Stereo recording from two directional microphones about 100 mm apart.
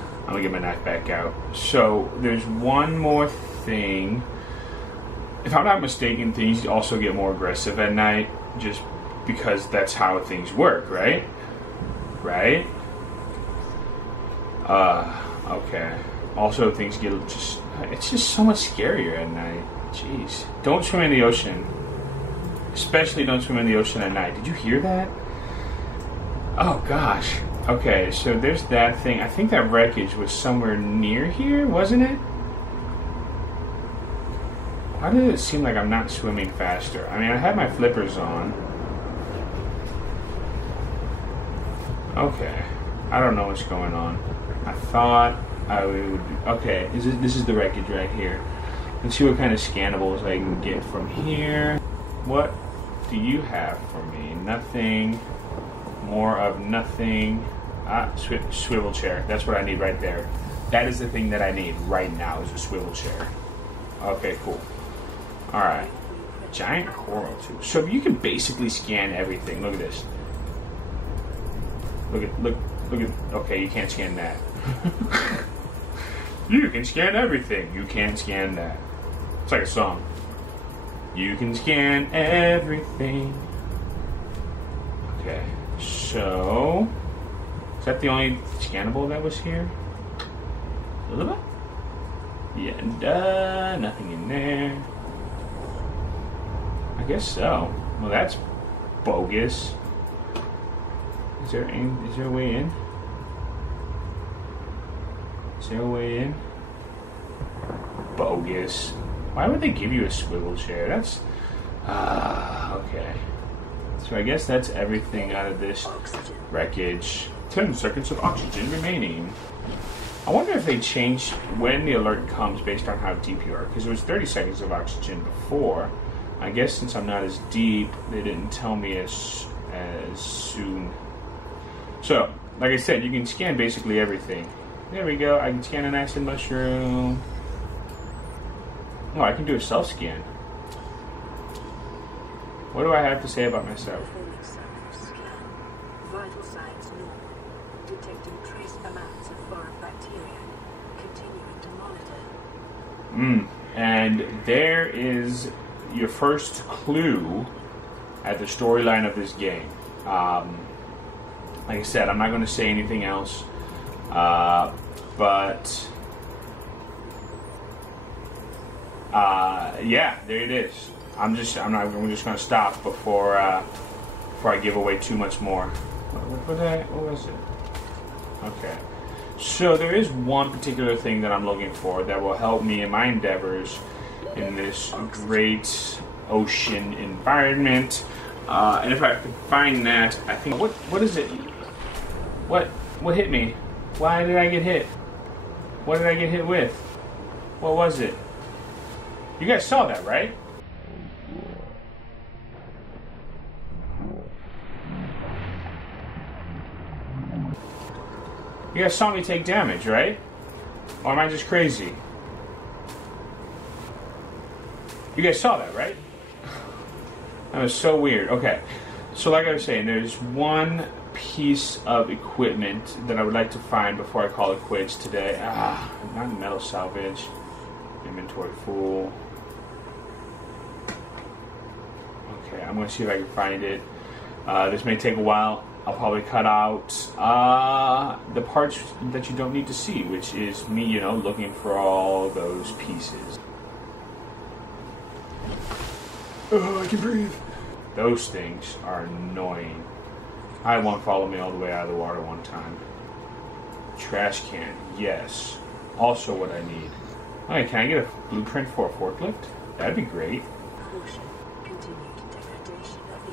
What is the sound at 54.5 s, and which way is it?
Speech, 15° left (ahead or behind).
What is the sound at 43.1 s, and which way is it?
Speech, 15° left (ahead or behind).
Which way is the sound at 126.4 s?
15° left (ahead or behind).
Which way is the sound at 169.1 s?
10° left (ahead or behind).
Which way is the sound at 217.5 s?
15° left (ahead or behind).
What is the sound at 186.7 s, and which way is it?
Speech, 15° left (ahead or behind).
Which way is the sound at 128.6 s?
15° left (ahead or behind).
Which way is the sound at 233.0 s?
20° left (ahead or behind).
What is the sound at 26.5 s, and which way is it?
Speech, 15° left (ahead or behind).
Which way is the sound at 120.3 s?
Centre (ahead or behind).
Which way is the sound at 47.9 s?
15° left (ahead or behind).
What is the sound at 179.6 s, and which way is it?
Speech, 15° left (ahead or behind).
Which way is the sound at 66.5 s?
15° left (ahead or behind).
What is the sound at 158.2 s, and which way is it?
Speech, 20° left (ahead or behind).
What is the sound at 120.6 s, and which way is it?
Speech, 15° left (ahead or behind).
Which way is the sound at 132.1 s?
15° left (ahead or behind).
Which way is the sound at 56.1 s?
15° left (ahead or behind).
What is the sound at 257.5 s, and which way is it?
Speech, 15° left (ahead or behind).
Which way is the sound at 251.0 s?
15° left (ahead or behind).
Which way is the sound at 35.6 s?
15° left (ahead or behind).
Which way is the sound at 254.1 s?
15° left (ahead or behind).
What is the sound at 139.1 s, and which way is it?
Speech, 15° left (ahead or behind).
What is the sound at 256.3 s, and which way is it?
Speech, 15° left (ahead or behind).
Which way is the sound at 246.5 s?
5° left (ahead or behind).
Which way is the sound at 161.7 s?
15° left (ahead or behind).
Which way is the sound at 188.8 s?
15° left (ahead or behind).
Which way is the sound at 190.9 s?
Centre (ahead or behind).